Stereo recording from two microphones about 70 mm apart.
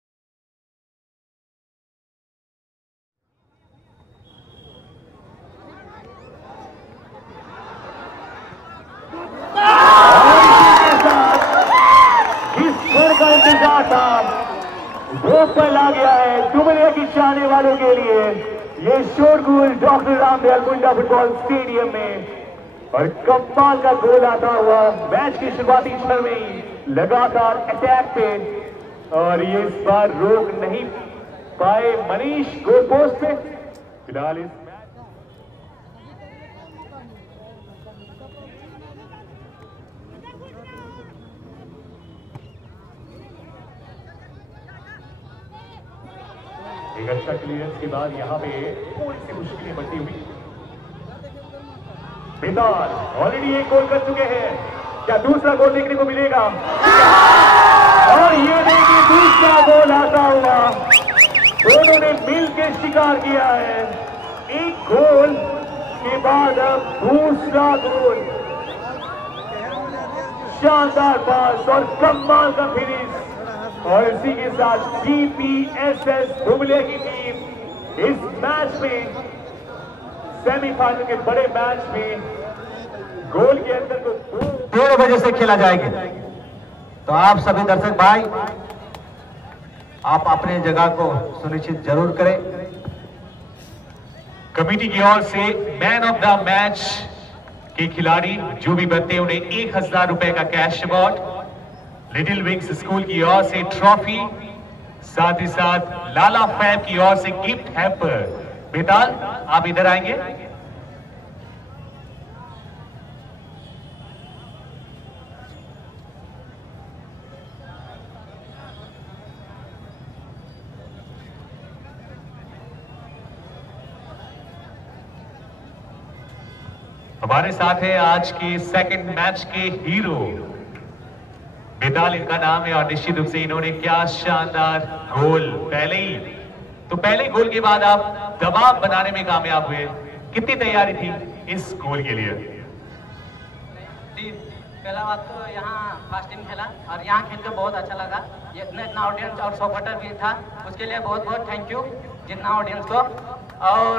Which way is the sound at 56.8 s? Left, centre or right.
Right.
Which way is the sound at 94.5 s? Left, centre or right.
Centre.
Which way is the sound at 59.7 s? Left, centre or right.
Left.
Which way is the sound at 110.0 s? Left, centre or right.
Centre.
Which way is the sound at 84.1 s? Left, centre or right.
Left.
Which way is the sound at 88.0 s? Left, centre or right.
Centre.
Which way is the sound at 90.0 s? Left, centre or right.
Centre.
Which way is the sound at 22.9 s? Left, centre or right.
Right.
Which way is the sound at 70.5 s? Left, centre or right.
Left.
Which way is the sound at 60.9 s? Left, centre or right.
Right.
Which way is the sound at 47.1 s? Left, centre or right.
Left.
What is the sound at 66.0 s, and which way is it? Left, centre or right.
A man's voice, left.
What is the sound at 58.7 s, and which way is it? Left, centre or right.
Speech, right.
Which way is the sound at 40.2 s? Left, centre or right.
Centre.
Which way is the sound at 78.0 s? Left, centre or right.
Left.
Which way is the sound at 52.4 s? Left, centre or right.
Left.